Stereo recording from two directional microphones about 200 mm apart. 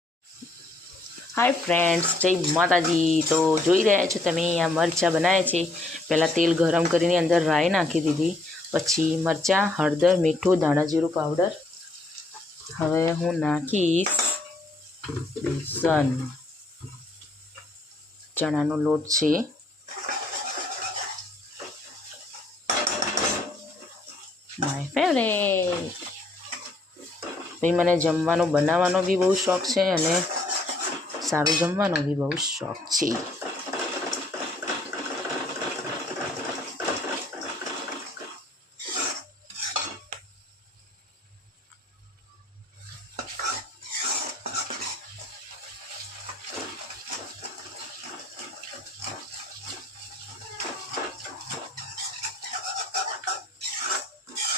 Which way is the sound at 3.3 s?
5° right (ahead or behind).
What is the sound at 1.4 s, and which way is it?
Speech, 10° left (ahead or behind).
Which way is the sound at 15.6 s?
10° left (ahead or behind).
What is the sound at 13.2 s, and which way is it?
Speech, 5° left (ahead or behind).